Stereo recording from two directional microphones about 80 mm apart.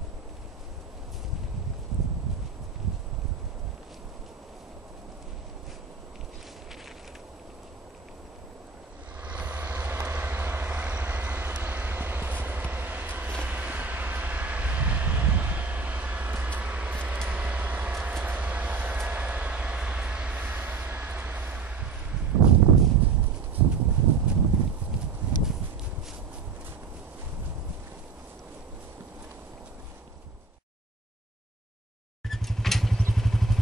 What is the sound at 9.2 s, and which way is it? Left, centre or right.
Vehicle, centre.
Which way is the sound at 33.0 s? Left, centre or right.
Centre.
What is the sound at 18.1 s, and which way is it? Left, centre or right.
Train, centre.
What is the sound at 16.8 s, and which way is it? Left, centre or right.
Vehicle, right.